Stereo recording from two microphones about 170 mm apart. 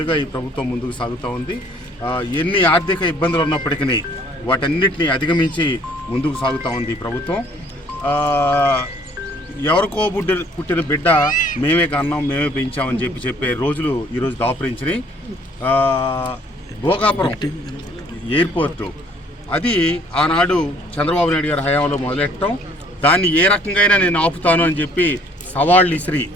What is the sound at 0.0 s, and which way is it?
A man's voice, 30° left (ahead or behind).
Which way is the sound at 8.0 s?
15° left (ahead or behind).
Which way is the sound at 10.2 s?
10° left (ahead or behind).